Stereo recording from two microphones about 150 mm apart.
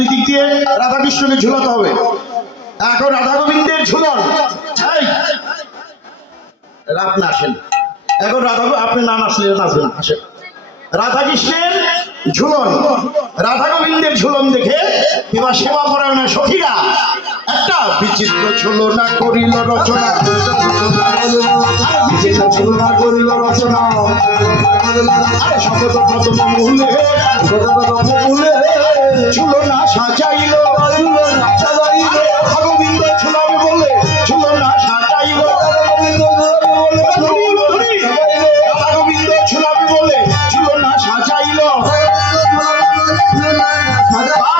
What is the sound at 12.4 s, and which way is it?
Speech, centre (ahead or behind).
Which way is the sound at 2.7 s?
30° left (ahead or behind).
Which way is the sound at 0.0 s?
20° left (ahead or behind).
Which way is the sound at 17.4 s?
40° right (ahead or behind).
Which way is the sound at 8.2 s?
25° left (ahead or behind).